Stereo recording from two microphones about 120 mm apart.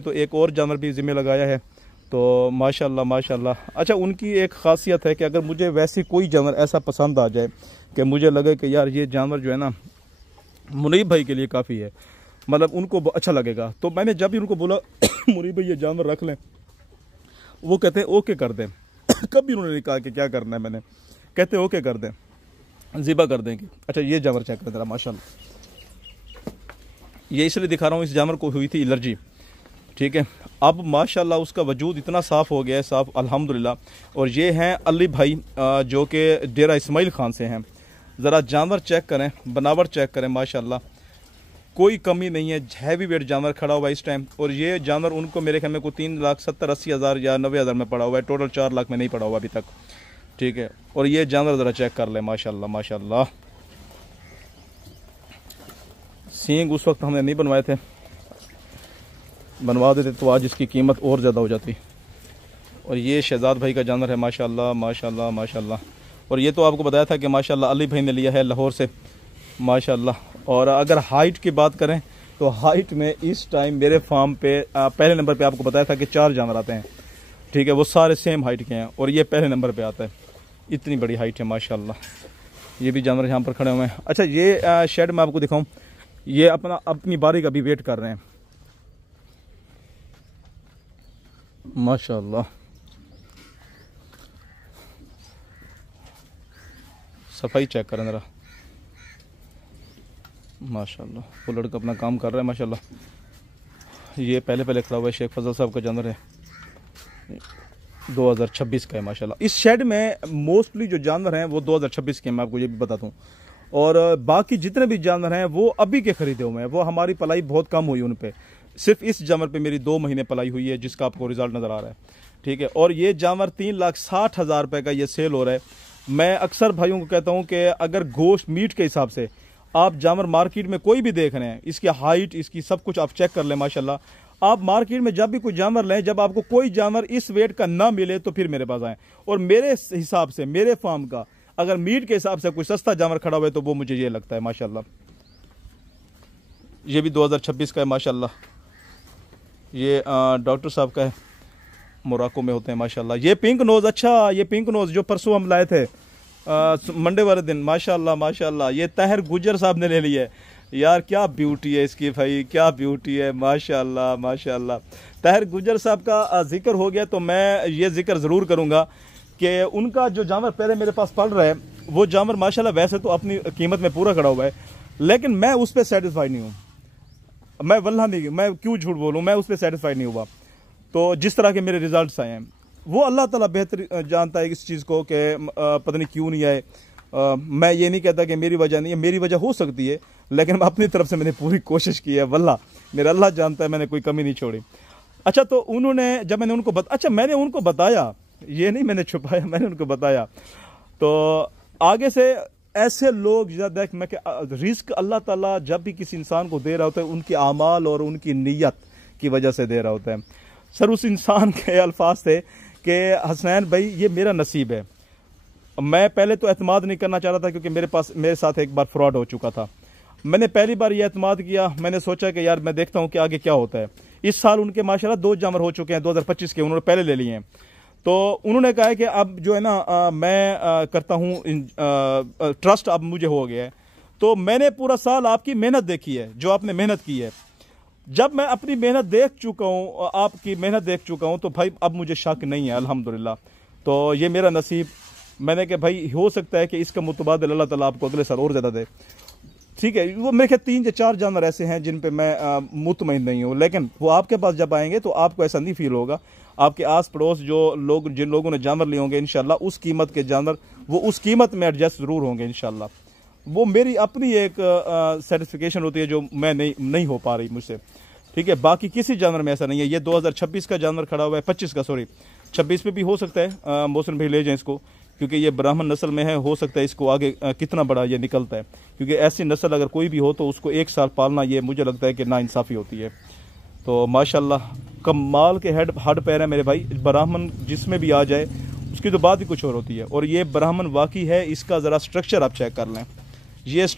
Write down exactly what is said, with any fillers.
तो एक और जानवर भी ज़िम्मे लगाया है। तो माशाल्लाह माशाल्लाह। अच्छा, उनकी एक ख़ासियत है कि अगर मुझे वैसे कोई जानवर ऐसा पसंद आ जाए कि मुझे लगे कि यार ये जानवर जो है ना मुनीब भाई के लिए काफ़ी है, मतलब उनको अच्छा लगेगा, तो मैंने जब भी उनको बोला मुनीब भाई ये जानवर रख लें, वो कहते हैं ओके कर दें। कभी उन्होंने नहीं कहा कि क्या करना है, मैंने कहते ओके कर दें, ज़िबा कर देंगे। अच्छा, ये जानवर चेक करें ज़रा माशाल्लाह। ये इसलिए दिखा रहा हूँ, इस जानवर को हुई थी एलर्जी, ठीक है। अब माशाल्लाह उसका वजूद इतना साफ़ हो गया है, साफ़ अल्हम्दुलिल्लाह। और ये हैं अली भाई जो कि डेरा इस्माइल ख़ान से हैं। ज़रा जानवर चेक करें, बनावट चेक करें, माशाल्लाह कोई कमी नहीं है। हैवी वेट जानवर खड़ा हुआ है इस टाइम। और ये जानवर उनको मेरे ख्याल में को तीन लाख सत्तर अस्सी हज़ार या नब्बे हज़ार में पड़ा हुआ है, टोटल चार लाख में नहीं पड़ा हुआ अभी तक, ठीक है। और ये जानवर ज़रा चेक कर लें, माशाल्लाह माशाल्लाह। सींग उस वक्त हमने नहीं बनवाए थे, बनवा देते तो आज इसकी कीमत और ज़्यादा हो जाती। और ये शहजाद भाई का जानवर है, माशाल्लाह माशाल्लाह माशाल्लाह। और ये तो आपको बताया था कि माशाल्लाह अली भाई ने लिया है लाहौर से, माशाल्लाह। और अगर हाइट की बात करें तो हाइट में इस टाइम मेरे फार्म पे आ, पहले नंबर पे आपको बताया था कि चार जानवर आते हैं, ठीक है, वो सारे सेम हाइट के हैं। और ये पहले नंबर पे आता है, इतनी बड़ी हाइट है माशाल्लाह। ये भी जानवर यहाँ पर खड़े हुए हैं। अच्छा, ये आ, शेड में आपको दिखाऊँ, ये अपना अपनी बारी का भी वेट कर रहे हैं, माशाल्लाह। सफाई चेक करें ज़रा, माशाल्लाह। वो लड़का अपना काम कर रहा है माशाल्लाह। ये पहले पहले खड़ा हुआ है, शेख फजल साहब का जानवर है, दो हज़ार छब्बीस का है माशाल्लाह। इस शेड में मोस्टली जो जानवर हैं वो दो हज़ार छब्बीस के, मैं आपको ये भी बता दूँ। और बाकी जितने भी जानवर हैं वो अभी के ख़रीदे हुए हैं, वो हमारी पलाई बहुत कम हुई उन पर। सिर्फ इस जानवर पे मेरी दो महीने पलाई हुई है, जिसका आपको रिजल्ट नज़र आ रहा है, ठीक है। और ये जानवर तीन लाख साठ हज़ार रुपये का ये सेल हो रहा है। मैं अक्सर भाइयों को कहता हूँ कि अगर गोश्त मीट के हिसाब से आप जानवर मार्केट में कोई भी देख रहे हैं, इसकी हाइट इसकी सब कुछ आप चेक कर लें माशाल्लाह। आप मार्केट में जब भी कोई जानवर लें, जब आपको कोई जानवर इस वेट का ना मिले तो फिर मेरे पास आएँ। और मेरे हिसाब से, मेरे फार्म का अगर मीट के हिसाब से कोई सस्ता जानवर खड़ा हुआ है तो वो मुझे ये लगता है माशाल्लाह। ये भी दो हज़ार छब्बीस का है माशाल्लाह। ये डॉक्टर साहब का है, मोराको में होते हैं माशाल्लाह। ये पिंक नोज़, अच्छा ये पिंक नोज़ जो परसों हम लाए थे मंडे वाले दिन, माशाल्लाह माशाल्लाह। ये ताहिर गुजर साहब ने ले लिया है यार, क्या ब्यूटी है इसकी भाई, क्या ब्यूटी है माशाल्लाह माशाल्लाह। ताहिर गुजर साहब का जिक्र हो गया तो मैं ये जिक्र ज़रूर करूँगा कि उनका जो जानवर पहले मेरे पास पड़ रहा है, वो जानवर माशाल्लाह वैसे तो अपनी कीमत में पूरा खड़ा हुआ है, लेकिन मैं उस पर सेटिस्फाइड नहीं हूँ। मैं वल्लाह नहीं, मैं क्यों झूठ बोलूँ, मैं उस पर सेटिस्फाइड नहीं हुआ। तो जिस तरह के मेरे रिजल्ट्स आए हैं, वो अल्लाह ताला बेहतर जानता है इस चीज़ को कि पता नहीं क्यों नहीं आए। आ, मैं ये नहीं कहता कि मेरी वजह नहीं है, मेरी वजह हो सकती है, लेकिन अपनी तरफ से मैंने पूरी कोशिश की है, वल्लाह मेरा अल्लाह जानता है, मैंने कोई कमी नहीं छोड़ी। अच्छा, तो उन्होंने जब मैंने उनको बता अच्छा मैंने उनको बताया, ये नहीं मैंने छुपाया, मैंने उनको बताया। तो आगे से ऐसे लोग देख, मैं रिस्क अल्लाह ताला जब भी किसी इंसान को दे रहा होता है, उनकी आमाल और उनकी नीयत की वजह से दे रहा होता है। सर, उस इंसान के अल्फाज थे कि हसनैन भाई ये मेरा नसीब है। मैं पहले तो एतमाद नहीं करना चाह रहा था, क्योंकि मेरे पास मेरे साथ एक बार फ्रॉड हो चुका था। मैंने पहली बार ये एतमाद किया, मैंने सोचा कि यार मैं देखता हूँ कि आगे क्या होता है। इस साल उनके माशाल्लाह दो जानवर हो चुके हैं, दो हज़ार पच्चीस के, उन्होंने पहले ले लिए हैं। तो उन्होंने कहा है कि अब जो है ना आ, मैं आ, करता हूँ, ट्रस्ट अब मुझे हो गया है। तो मैंने पूरा साल आपकी मेहनत देखी है, जो आपने मेहनत की है। जब मैं अपनी मेहनत देख चुका हूँ, आपकी मेहनत देख चुका हूँ, तो भाई अब मुझे शक नहीं है अल्हम्दुलिल्लाह। तो ये मेरा नसीब, मैंने कहा भाई हो सकता है कि इसका मुतबादिल अल्लाह ताला आपको अगले साल और ज़्यादा दे, ठीक है। वो मेरे ख्याल तीन या चार जानवर ऐसे हैं जिन पे मैं मुतमईन नहीं हूँ, लेकिन वो आपके पास जब आएंगे तो आपको ऐसा नहीं फील होगा। आपके आस पड़ोस जो लोग, जिन लोगों ने जानवर लिए होंगे, इंशाल्लाह उस कीमत के जानवर वो उस कीमत में एडजस्ट ज़रूर होंगे इंशाल्लाह। वो मेरी अपनी एक सेटिस्फिकेशन होती है जो मैं नहीं नहीं हो पा रही मुझसे, ठीक है। बाकी किसी जानवर में ऐसा नहीं है। ये दो हज़ार छब्बीस का जानवर खड़ा हुआ है, पच्चीस का सॉरी, छब्बीस पे भी हो सकता है मोहसिन भाई ले जाएं इसको, क्योंकि ये ब्राह्मण नस्ल में है, हो सकता है इसको आगे आ, कितना बड़ा ये निकलता है, क्योंकि ऐसी नस्ल अगर कोई भी हो तो उसको एक साल पालना, ये मुझे लगता है कि नाइंसाफ़ी होती है। तो माशाल्लाह कमाल के हेड हड पैर है मेरे भाई। ब्राह्मण जिसमें भी आ जाए उसकी तो बात ही कुछ और होती है। और ये ब्राह्मण वाकई है, इसका ज़रा स्ट्रक्चर आप चेक कर लें, ये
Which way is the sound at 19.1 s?
40° right (ahead or behind).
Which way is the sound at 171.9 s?
5° right (ahead or behind).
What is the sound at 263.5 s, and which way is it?
A man's voice, 35° right (ahead or behind).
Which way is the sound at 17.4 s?
35° right (ahead or behind).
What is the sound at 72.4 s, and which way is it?
Speech, 30° right (ahead or behind).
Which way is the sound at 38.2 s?
10° right (ahead or behind).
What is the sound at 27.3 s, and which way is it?
A man's voice, 5° right (ahead or behind).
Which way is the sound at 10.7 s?
Centre (ahead or behind).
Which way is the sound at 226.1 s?
15° right (ahead or behind).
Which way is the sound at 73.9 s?
15° right (ahead or behind).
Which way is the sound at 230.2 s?
15° right (ahead or behind).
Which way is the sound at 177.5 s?
15° right (ahead or behind).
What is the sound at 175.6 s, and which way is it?
Speech, 30° right (ahead or behind).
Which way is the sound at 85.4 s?
25° right (ahead or behind).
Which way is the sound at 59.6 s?
20° right (ahead or behind).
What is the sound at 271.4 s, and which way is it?
Speech, 5° right (ahead or behind).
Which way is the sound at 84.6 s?
5° right (ahead or behind).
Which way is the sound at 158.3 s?
5° left (ahead or behind).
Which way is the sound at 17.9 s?
15° right (ahead or behind).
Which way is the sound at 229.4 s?
30° right (ahead or behind).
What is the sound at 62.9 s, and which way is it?
Speech, 5° right (ahead or behind).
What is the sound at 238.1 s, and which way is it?
A man's voice, 15° right (ahead or behind).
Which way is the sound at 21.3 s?
15° right (ahead or behind).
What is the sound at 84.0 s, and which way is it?
Speech, 20° right (ahead or behind).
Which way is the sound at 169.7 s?
20° right (ahead or behind).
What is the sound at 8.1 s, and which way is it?
Speech, 20° right (ahead or behind).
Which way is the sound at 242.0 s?
20° right (ahead or behind).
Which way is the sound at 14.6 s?
45° right (ahead or behind).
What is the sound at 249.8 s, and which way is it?
A man's voice, 20° right (ahead or behind).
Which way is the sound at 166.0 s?
20° right (ahead or behind).